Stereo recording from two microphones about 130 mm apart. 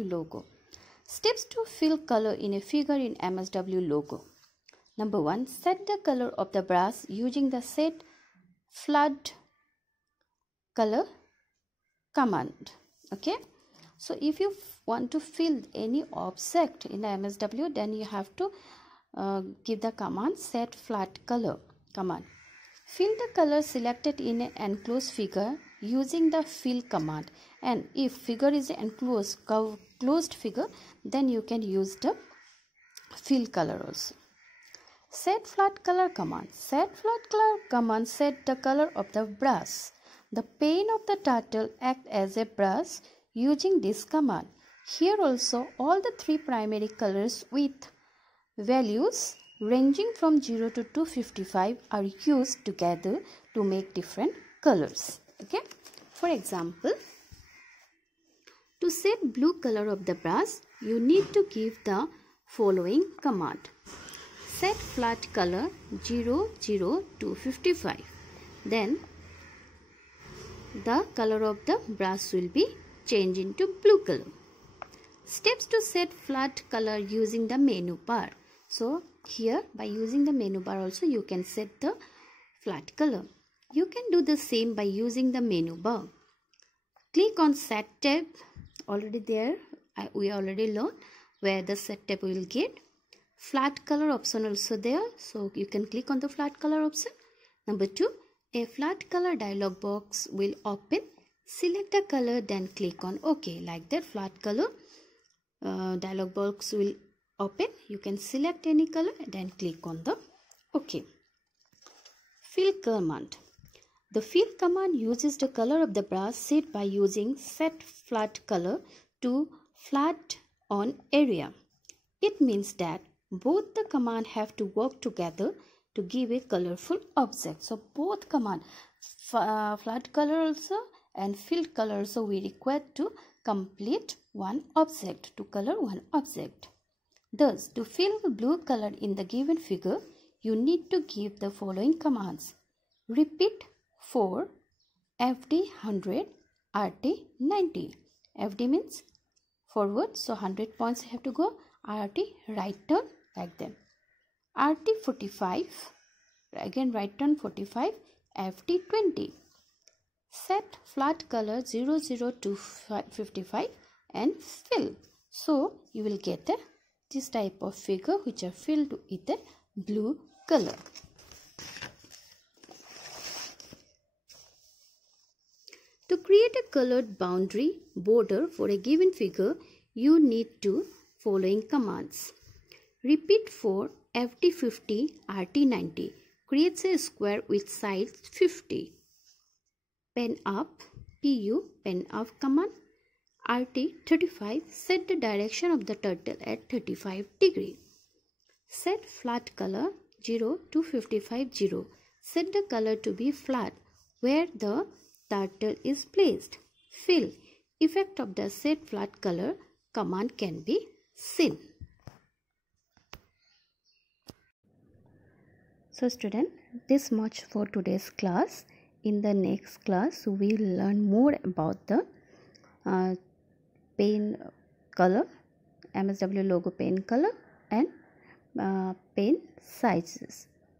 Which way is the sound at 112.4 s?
5° left (ahead or behind).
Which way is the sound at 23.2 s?
Centre (ahead or behind).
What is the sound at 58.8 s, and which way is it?
A woman's voice, 5° left (ahead or behind).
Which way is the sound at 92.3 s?
Centre (ahead or behind).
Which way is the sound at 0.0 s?
5° left (ahead or behind).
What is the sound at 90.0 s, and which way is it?
Speech, 5° left (ahead or behind).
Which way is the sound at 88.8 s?
20° left (ahead or behind).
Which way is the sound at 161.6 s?
Centre (ahead or behind).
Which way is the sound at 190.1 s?
5° left (ahead or behind).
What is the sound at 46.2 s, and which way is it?
A woman's voice, 5° right (ahead or behind).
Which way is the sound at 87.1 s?
5° left (ahead or behind).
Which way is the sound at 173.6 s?
30° left (ahead or behind).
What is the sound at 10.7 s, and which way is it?
Speech, centre (ahead or behind).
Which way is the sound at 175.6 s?
5° left (ahead or behind).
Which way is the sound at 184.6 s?
5° left (ahead or behind).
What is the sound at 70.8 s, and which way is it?
A woman's voice, 5° left (ahead or behind).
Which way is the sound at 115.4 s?
Centre (ahead or behind).